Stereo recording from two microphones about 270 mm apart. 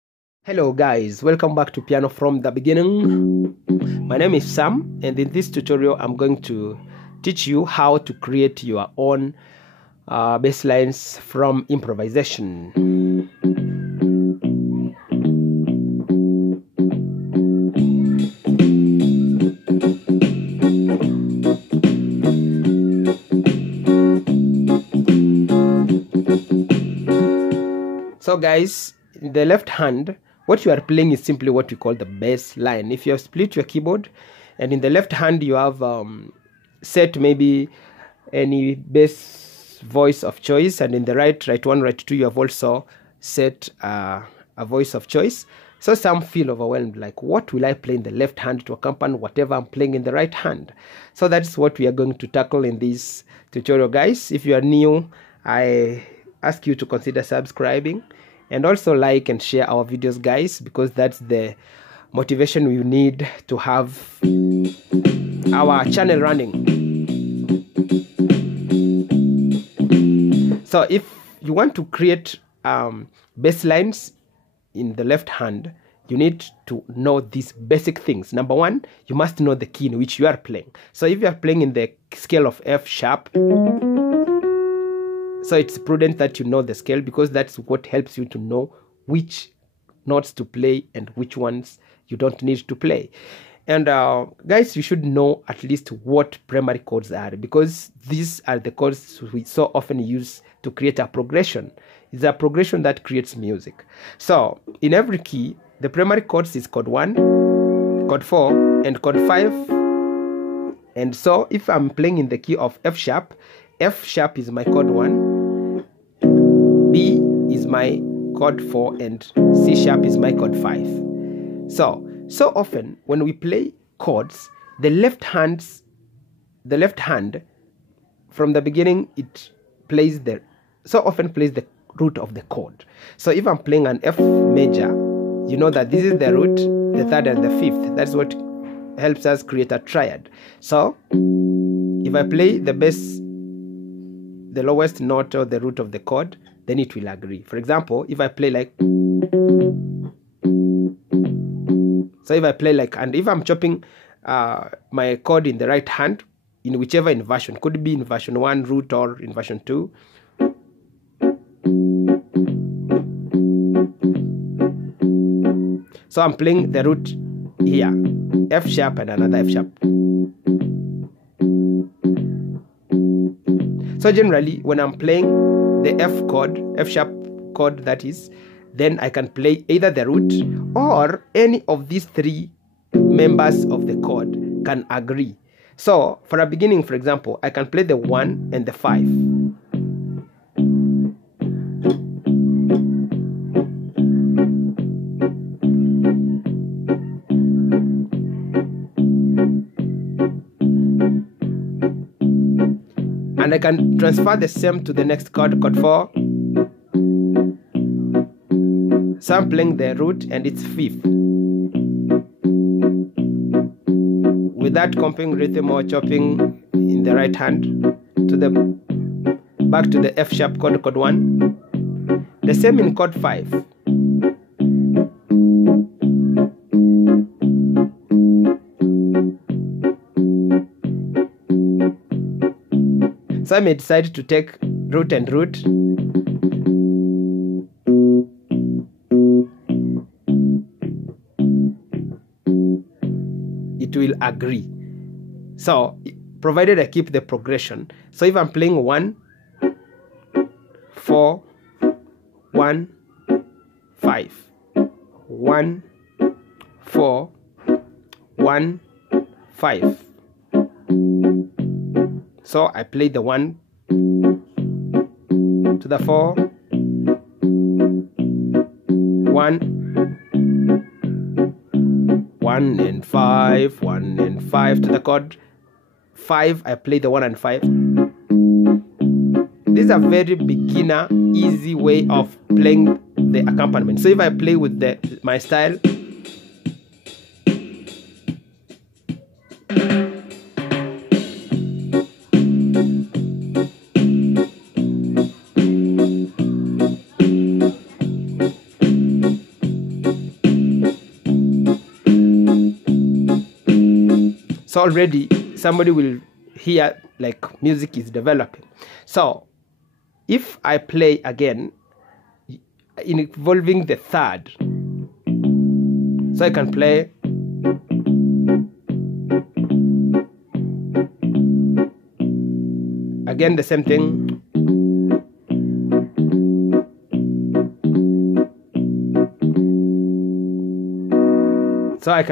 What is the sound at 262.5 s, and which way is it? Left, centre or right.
Speech, left.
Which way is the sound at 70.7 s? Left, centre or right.
Centre.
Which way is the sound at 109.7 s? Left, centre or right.
Left.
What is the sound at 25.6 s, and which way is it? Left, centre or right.
Music, left.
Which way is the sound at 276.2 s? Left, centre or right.
Left.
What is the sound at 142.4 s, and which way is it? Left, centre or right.
Speech, centre.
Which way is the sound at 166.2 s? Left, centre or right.
Centre.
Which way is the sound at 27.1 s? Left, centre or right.
Left.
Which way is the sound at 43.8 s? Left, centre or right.
Centre.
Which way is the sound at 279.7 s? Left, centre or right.
Centre.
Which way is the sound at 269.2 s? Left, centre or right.
Left.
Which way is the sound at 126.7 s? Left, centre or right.
Centre.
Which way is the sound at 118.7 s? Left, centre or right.
Left.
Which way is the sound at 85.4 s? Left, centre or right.
Centre.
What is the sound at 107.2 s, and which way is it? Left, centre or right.
Music, left.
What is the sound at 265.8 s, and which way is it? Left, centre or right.
Speech, left.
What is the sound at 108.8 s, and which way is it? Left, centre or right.
Speech, left.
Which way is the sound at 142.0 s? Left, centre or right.
Centre.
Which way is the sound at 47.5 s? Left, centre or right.
Centre.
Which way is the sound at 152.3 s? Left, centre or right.
Centre.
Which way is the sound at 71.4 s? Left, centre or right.
Centre.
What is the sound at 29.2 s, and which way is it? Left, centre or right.
Speech, centre.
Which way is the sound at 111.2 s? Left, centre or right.
Left.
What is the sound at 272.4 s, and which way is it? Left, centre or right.
Speech, centre.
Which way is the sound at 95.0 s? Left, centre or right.
Centre.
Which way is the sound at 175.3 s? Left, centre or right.
Left.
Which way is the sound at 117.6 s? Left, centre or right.
Left.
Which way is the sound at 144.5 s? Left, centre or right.
Centre.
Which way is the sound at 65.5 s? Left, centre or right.
Centre.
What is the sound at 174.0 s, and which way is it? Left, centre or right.
Speech, left.